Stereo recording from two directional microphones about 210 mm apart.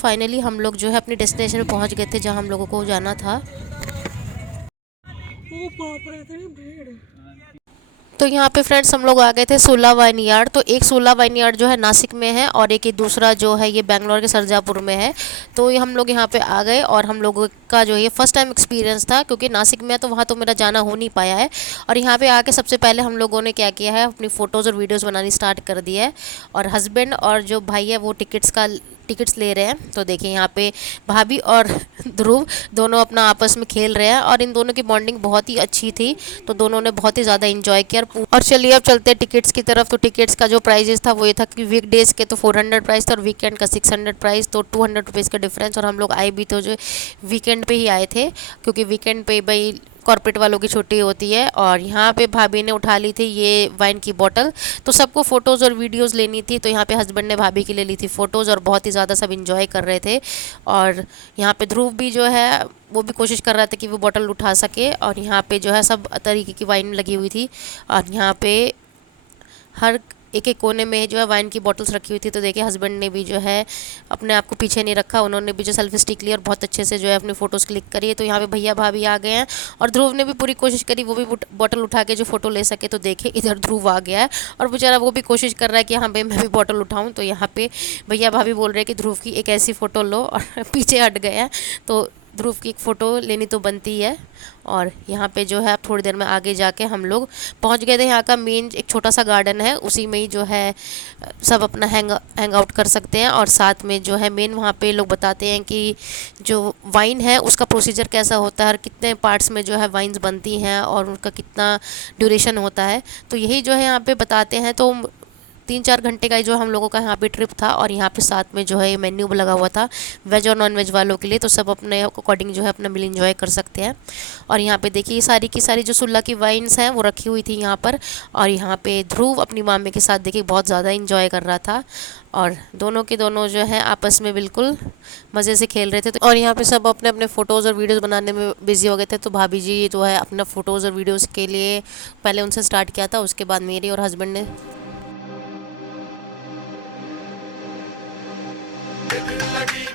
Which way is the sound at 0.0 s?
55° right (ahead or behind).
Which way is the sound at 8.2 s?
55° right (ahead or behind).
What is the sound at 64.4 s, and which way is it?
Speech, 50° right (ahead or behind).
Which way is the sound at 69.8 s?
50° right (ahead or behind).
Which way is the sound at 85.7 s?
50° right (ahead or behind).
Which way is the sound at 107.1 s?
50° right (ahead or behind).